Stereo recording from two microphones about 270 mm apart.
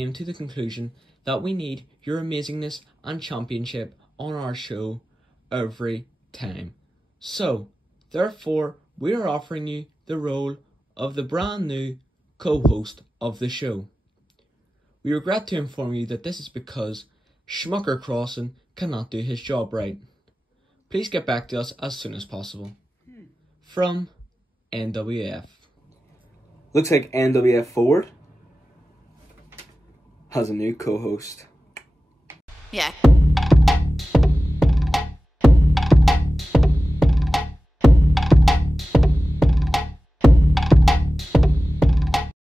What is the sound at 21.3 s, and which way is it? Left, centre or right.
Speech, centre.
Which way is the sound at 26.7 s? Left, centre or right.
Centre.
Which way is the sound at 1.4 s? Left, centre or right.
Centre.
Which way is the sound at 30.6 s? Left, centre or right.
Centre.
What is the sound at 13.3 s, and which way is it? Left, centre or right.
Speech, centre.